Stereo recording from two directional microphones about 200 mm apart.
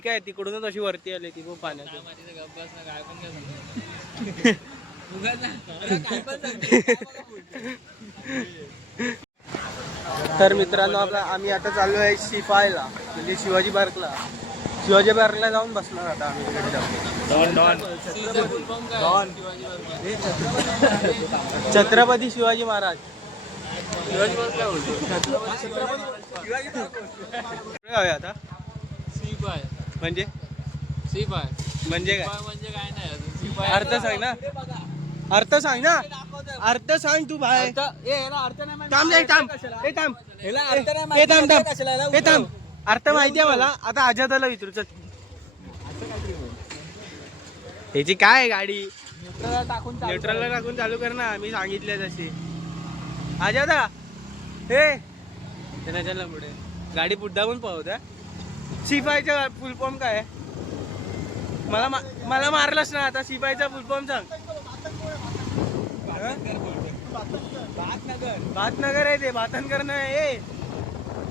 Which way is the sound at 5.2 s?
55° right (ahead or behind).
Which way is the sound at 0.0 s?
10° right (ahead or behind).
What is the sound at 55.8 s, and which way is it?
Speech, 25° right (ahead or behind).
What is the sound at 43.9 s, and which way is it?
Speech, 15° right (ahead or behind).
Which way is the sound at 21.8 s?
20° right (ahead or behind).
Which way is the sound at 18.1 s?
25° left (ahead or behind).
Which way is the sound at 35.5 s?
20° right (ahead or behind).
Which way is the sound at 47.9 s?
5° right (ahead or behind).